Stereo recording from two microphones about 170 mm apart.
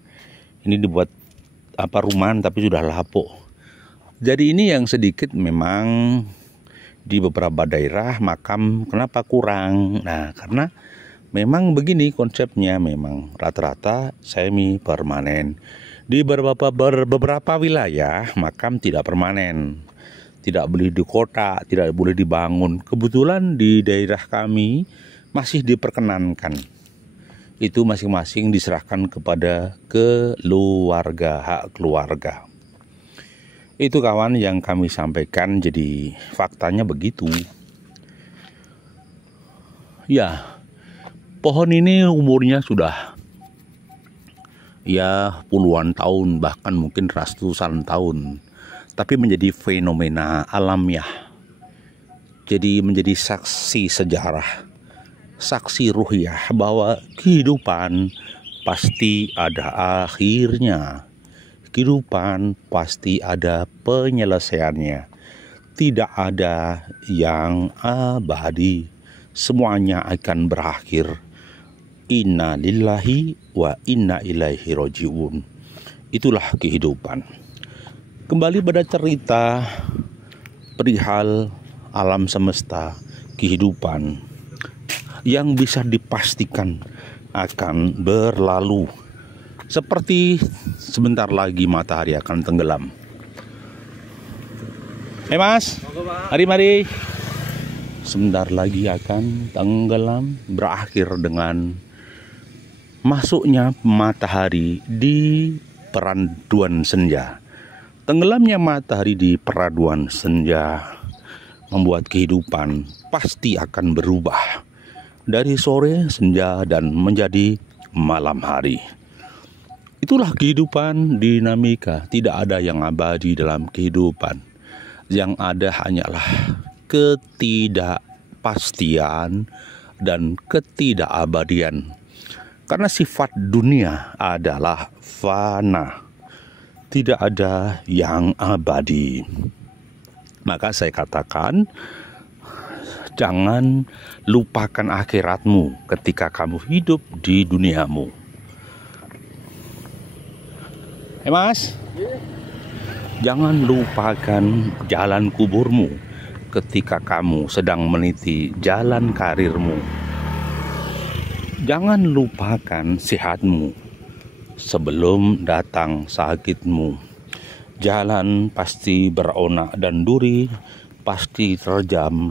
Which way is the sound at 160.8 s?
35° left (ahead or behind).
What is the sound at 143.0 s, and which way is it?
Speech, 5° right (ahead or behind).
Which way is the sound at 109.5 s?
10° right (ahead or behind).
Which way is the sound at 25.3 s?
25° right (ahead or behind).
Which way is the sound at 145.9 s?
5° right (ahead or behind).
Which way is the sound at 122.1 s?
25° right (ahead or behind).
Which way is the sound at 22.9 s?
20° right (ahead or behind).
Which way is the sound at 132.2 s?
20° right (ahead or behind).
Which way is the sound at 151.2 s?
25° left (ahead or behind).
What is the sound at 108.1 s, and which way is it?
Speech, 10° right (ahead or behind).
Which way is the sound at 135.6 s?
10° right (ahead or behind).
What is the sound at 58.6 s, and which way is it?
Speech, 5° right (ahead or behind).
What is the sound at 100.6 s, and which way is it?
Speech, 15° right (ahead or behind).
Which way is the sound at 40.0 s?
10° right (ahead or behind).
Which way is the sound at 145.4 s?
10° left (ahead or behind).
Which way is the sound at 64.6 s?
15° right (ahead or behind).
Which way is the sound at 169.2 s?
35° right (ahead or behind).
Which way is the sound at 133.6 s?
10° right (ahead or behind).